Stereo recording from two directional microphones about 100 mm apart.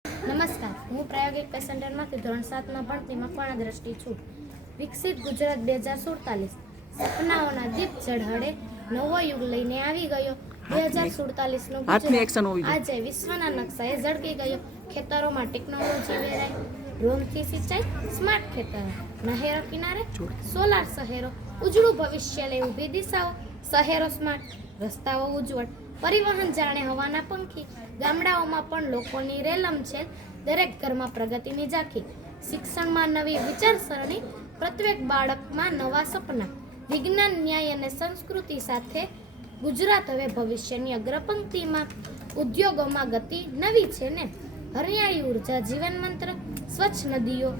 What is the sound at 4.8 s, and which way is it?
A woman's voice, 25° right (ahead or behind).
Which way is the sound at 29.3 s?
35° right (ahead or behind).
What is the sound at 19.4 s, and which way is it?
A woman's voice, 35° right (ahead or behind).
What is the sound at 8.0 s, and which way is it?
A woman's voice, 30° right (ahead or behind).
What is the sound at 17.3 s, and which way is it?
A woman's voice, 35° right (ahead or behind).